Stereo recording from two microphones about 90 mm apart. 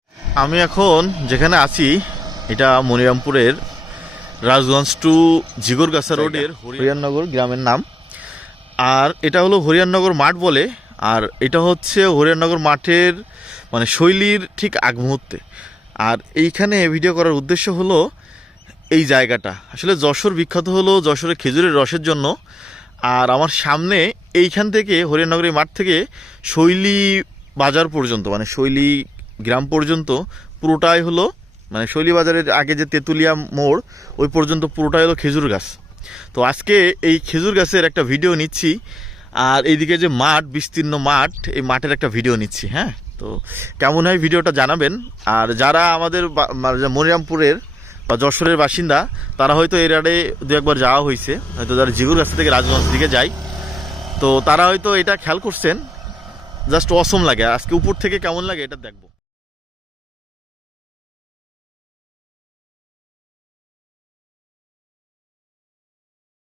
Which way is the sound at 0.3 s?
5° right (ahead or behind).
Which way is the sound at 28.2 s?
30° right (ahead or behind).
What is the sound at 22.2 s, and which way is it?
Speech, 5° right (ahead or behind).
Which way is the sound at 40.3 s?
10° right (ahead or behind).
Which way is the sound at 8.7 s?
5° right (ahead or behind).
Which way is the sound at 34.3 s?
20° right (ahead or behind).